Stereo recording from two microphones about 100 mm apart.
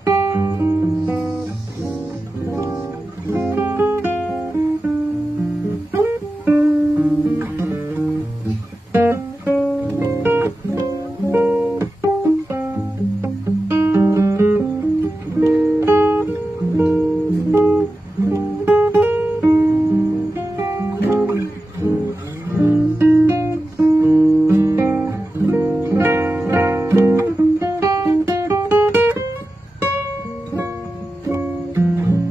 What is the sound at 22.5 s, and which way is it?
Music, 25° right (ahead or behind).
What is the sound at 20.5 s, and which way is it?
Guitar, 30° right (ahead or behind).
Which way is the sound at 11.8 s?
30° right (ahead or behind).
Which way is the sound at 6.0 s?
25° right (ahead or behind).